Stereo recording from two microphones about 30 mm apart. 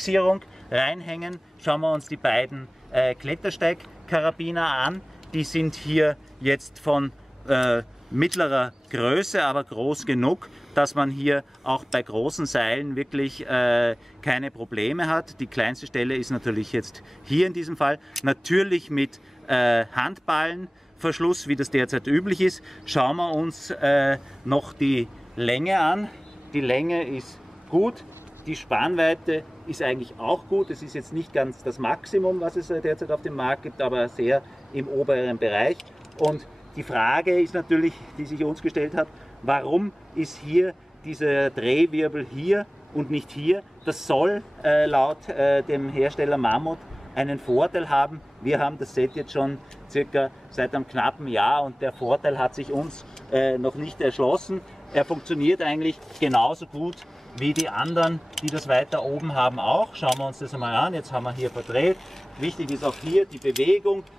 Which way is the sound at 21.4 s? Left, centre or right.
Centre.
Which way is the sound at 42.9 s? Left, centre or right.
Centre.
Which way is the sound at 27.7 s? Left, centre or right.
Centre.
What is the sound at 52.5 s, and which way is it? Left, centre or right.
Speech, centre.